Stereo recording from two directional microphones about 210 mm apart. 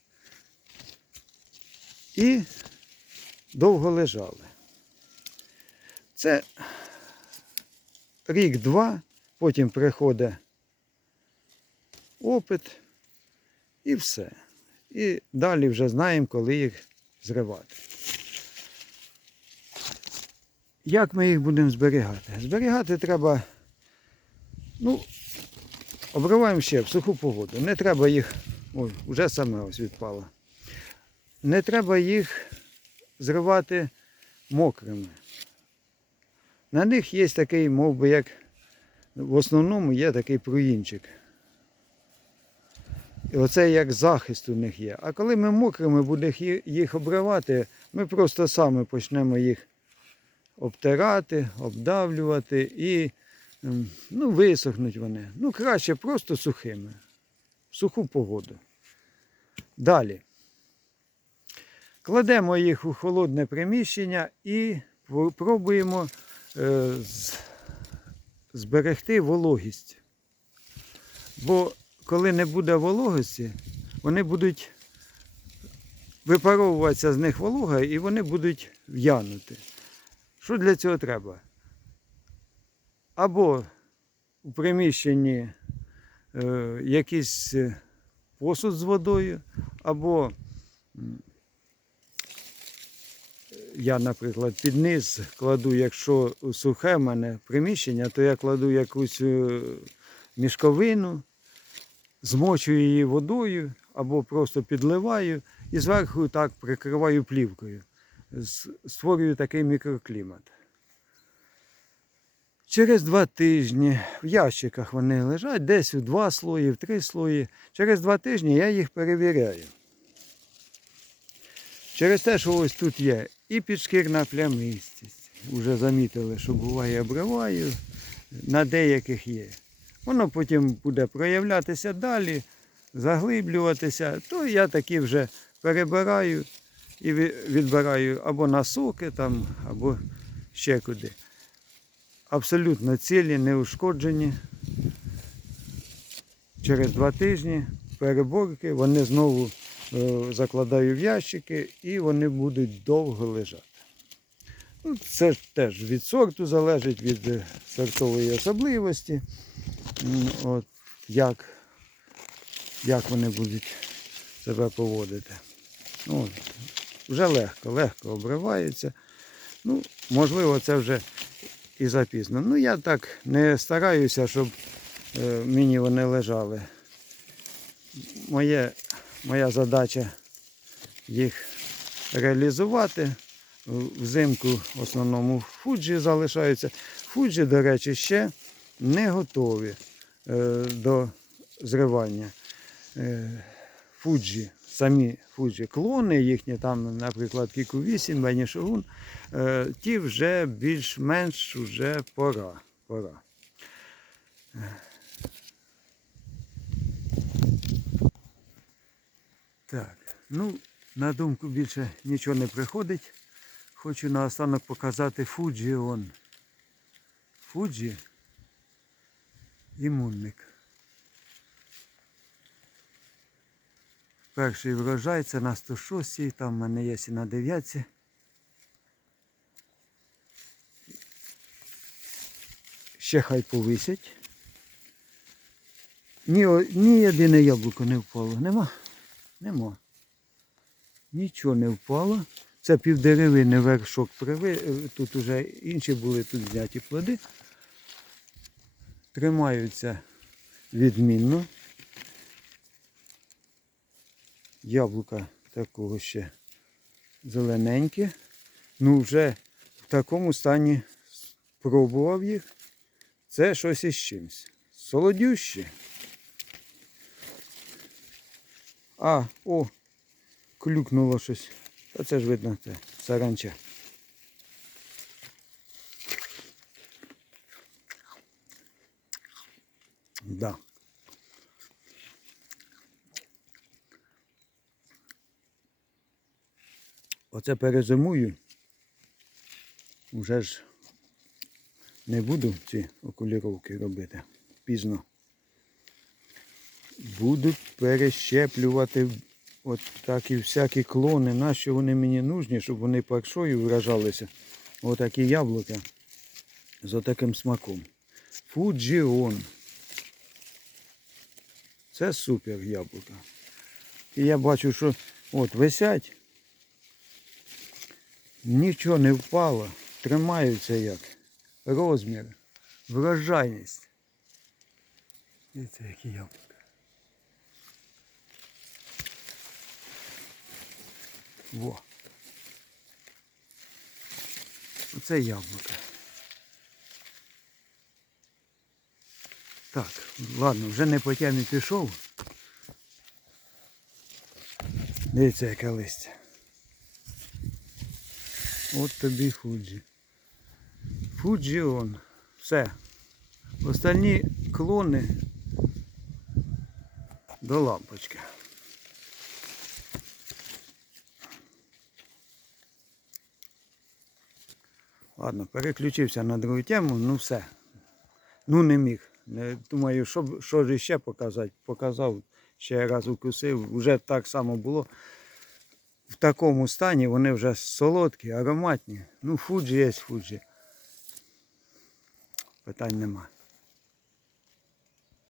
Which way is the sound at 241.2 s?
10° right (ahead or behind).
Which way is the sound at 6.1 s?
5° right (ahead or behind).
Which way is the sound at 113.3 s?
10° right (ahead or behind).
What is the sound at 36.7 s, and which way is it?
Speech, 5° right (ahead or behind).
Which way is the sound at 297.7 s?
15° right (ahead or behind).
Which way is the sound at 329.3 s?
65° right (ahead or behind).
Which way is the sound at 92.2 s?
5° right (ahead or behind).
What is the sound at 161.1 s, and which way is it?
Speech, 10° right (ahead or behind).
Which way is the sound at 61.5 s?
5° right (ahead or behind).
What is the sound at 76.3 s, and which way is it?
Speech, centre (ahead or behind).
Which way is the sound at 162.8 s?
5° right (ahead or behind).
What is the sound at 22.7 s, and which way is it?
Speech, centre (ahead or behind).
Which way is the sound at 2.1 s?
10° right (ahead or behind).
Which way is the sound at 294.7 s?
5° right (ahead or behind).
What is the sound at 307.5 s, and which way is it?
Speech, 5° left (ahead or behind).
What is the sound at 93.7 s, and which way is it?
Speech, 5° right (ahead or behind).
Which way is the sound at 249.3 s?
10° right (ahead or behind).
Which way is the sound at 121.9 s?
5° right (ahead or behind).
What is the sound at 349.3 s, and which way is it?
Speech, centre (ahead or behind).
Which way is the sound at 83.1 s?
5° right (ahead or behind).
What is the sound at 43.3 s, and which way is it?
Speech, 5° right (ahead or behind).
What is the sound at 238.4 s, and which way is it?
Speech, 15° right (ahead or behind).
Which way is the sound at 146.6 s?
5° right (ahead or behind).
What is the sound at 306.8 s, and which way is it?
Speech, 5° right (ahead or behind).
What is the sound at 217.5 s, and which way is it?
Speech, centre (ahead or behind).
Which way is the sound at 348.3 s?
60° right (ahead or behind).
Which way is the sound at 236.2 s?
15° right (ahead or behind).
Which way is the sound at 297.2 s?
Centre (ahead or behind).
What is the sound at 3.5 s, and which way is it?
Speech, 5° right (ahead or behind).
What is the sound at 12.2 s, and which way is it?
Speech, centre (ahead or behind).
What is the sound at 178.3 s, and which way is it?
Speech, centre (ahead or behind).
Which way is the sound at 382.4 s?
5° left (ahead or behind).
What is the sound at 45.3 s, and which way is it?
Speech, 5° right (ahead or behind).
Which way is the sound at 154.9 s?
10° right (ahead or behind).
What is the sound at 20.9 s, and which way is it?
Speech, 20° right (ahead or behind).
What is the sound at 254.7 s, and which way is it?
Speech, centre (ahead or behind).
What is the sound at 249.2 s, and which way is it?
Speech, 10° right (ahead or behind).